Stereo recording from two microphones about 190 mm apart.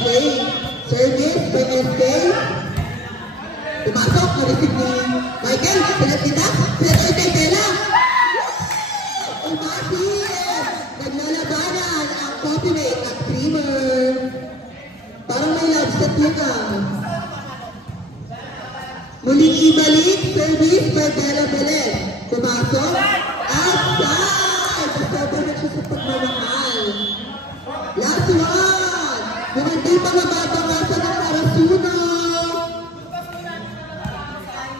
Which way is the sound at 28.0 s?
55° left (ahead or behind).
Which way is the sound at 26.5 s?
55° left (ahead or behind).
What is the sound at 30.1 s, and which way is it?
Music, 55° left (ahead or behind).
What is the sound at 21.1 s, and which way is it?
Music, 55° left (ahead or behind).